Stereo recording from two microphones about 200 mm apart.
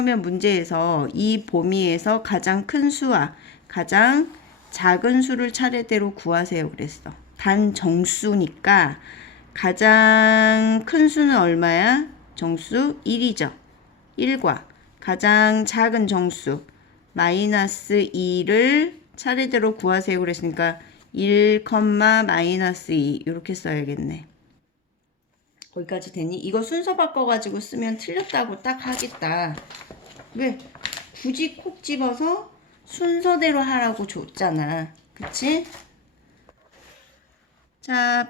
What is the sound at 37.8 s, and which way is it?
Speech, 55° left (ahead or behind).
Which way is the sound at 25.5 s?
50° left (ahead or behind).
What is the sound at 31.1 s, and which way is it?
Speech, 45° left (ahead or behind).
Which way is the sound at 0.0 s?
55° left (ahead or behind).